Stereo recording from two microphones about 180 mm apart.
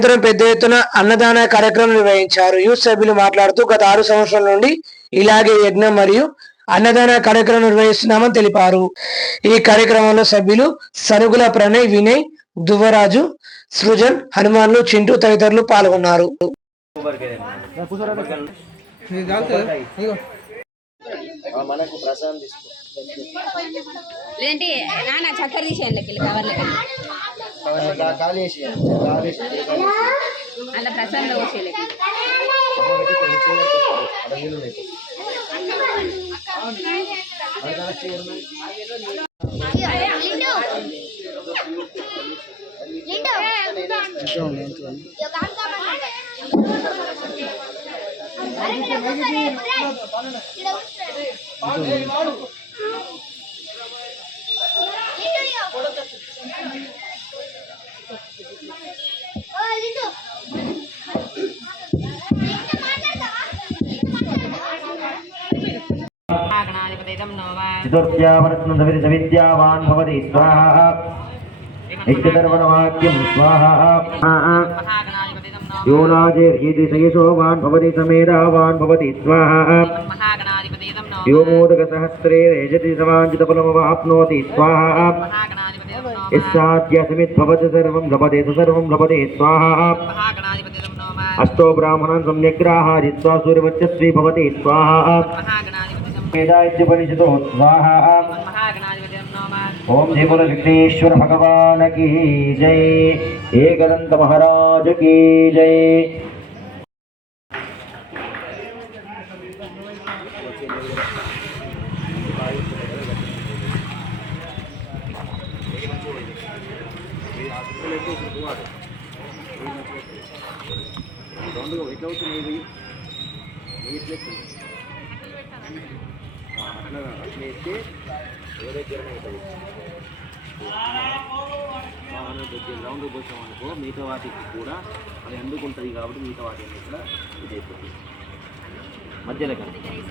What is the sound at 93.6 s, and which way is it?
Mantra, 10° left (ahead or behind).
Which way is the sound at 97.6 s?
50° left (ahead or behind).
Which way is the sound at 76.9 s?
20° left (ahead or behind).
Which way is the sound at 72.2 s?
40° left (ahead or behind).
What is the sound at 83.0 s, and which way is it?
Speech, 10° left (ahead or behind).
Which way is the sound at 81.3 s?
30° left (ahead or behind).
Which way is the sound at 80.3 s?
30° left (ahead or behind).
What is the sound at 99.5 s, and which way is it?
Vehicle, 35° left (ahead or behind).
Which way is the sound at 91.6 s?
10° left (ahead or behind).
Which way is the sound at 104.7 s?
40° left (ahead or behind).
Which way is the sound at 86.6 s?
10° left (ahead or behind).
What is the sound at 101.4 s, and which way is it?
Mantra, 60° left (ahead or behind).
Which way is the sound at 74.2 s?
25° left (ahead or behind).